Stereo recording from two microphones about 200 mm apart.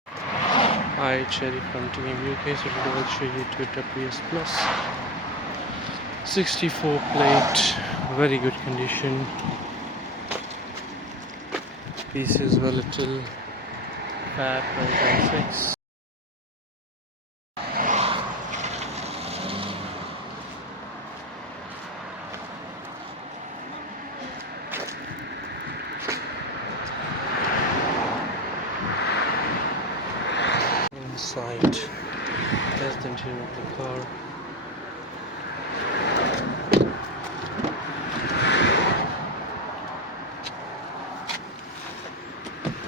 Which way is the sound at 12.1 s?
10° right (ahead or behind).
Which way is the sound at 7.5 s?
Centre (ahead or behind).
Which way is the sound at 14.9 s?
45° right (ahead or behind).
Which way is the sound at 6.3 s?
Centre (ahead or behind).